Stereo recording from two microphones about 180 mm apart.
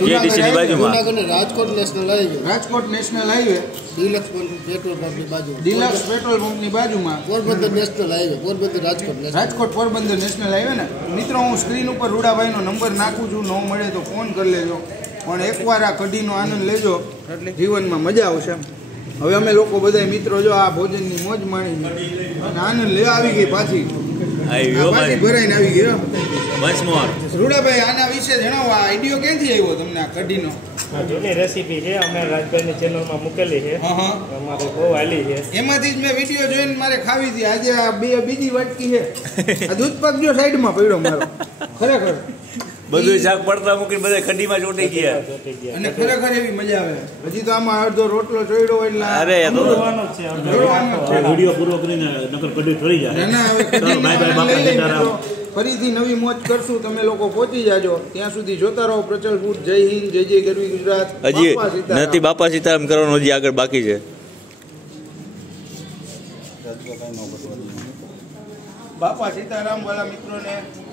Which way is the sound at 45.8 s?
55° left (ahead or behind).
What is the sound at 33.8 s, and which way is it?
A man's voice, 65° left (ahead or behind).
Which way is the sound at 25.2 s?
55° left (ahead or behind).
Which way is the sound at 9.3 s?
20° left (ahead or behind).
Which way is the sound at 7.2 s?
55° left (ahead or behind).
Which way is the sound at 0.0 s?
5° left (ahead or behind).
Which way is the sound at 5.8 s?
25° left (ahead or behind).